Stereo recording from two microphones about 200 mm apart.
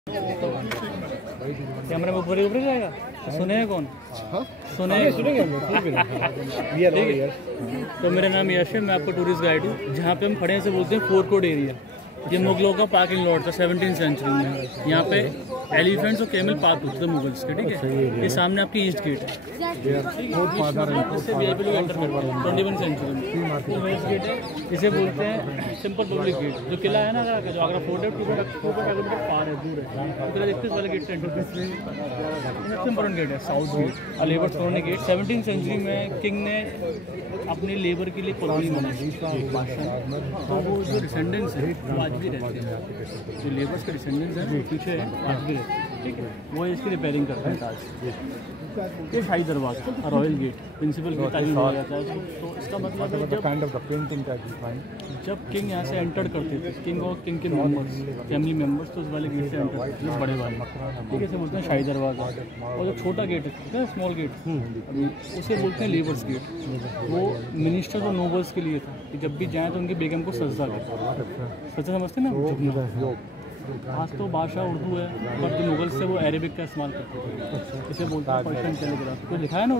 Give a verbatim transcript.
कैमरे में ऊपर ऊपर जाएगा सुनेगा कौन? सुनेगा सुनेंगे तो मेरा नाम यश है, मैं आपको टूरिस्ट गाइड हूँ। जहाँ पे हम खड़े हैं से बोलते हैं फोर कोड एरिया। ये मुगलों का पार्किंग लॉट था सेवनटीन सेंचुरी में। यहाँ पे एलिफेंट्स और कैमल पार्क होते थे मुगल्स के, ठीक है। ये सामने आपकी ईस्ट गेट है, ट्वेंटी वन सेंचुरी में ईस्ट गेट है। इसे बोलते हैं सिंपल पब्लिक गेट। जो किला है ना आगरा का, जो आगरा फोर्ट है, टू किलोमीटर पार है, दूर है। किला देखते हैं वाले गेट से इम्पोर्टेंट गेट है साउथ गेट, लेबर छोड़ने गेट। सेवनटीन सेंचुरी में किंग ने अपनी लेबर के लिए कॉलोनी बनाई, तो वो जो डिसेंडेंट्स है वो आज भी रहते हैं। जो लेबर्स के डिसेंडेंट्स हैं वो पीछे है, आज भी रहते हैं, ठीक है। वो इसकी रिपेयरिंग करते हैं आज। ये शाही दरवाजा रॉयल गेट प्रिंसिपल गेट आज हुआ जाता है। तो इसका मतलब है जब जब किंग यहाँ से एंटर करते थे, किंग और किंग के मेम्बर्स, फैमिली मेम्बर्स, तो उस वाले गेट से एंटर करते थे बड़े वाले, ठीक है। इसे बोलते हैं शाही दरवाजा। और जो छोटा गेट है स्मॉल गेट, उसे बोलते हैं लेबर्स गेट। वो मिनिस्टर्स और नोबल्स के लिए था कि जब भी जाएँ तो उनकी बेगम को सजदा करें। सजदा समझते हैं ना? आज तो भाषा उर्दू है, पर जो मुगल्स थे वो अरेबिक का इस्तेमाल करते थे। इसे बोलते हैं पर्शियन कैलीग्राफी। तो लिखा है ना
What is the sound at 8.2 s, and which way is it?
Speech, 70° left (ahead or behind).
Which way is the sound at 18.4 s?
70° left (ahead or behind).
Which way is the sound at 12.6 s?
70° left (ahead or behind).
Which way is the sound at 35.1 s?
45° left (ahead or behind).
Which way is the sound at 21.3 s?
20° left (ahead or behind).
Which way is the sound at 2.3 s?
35° left (ahead or behind).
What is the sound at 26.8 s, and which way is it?
Speech, 45° right (ahead or behind).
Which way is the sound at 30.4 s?
50° right (ahead or behind).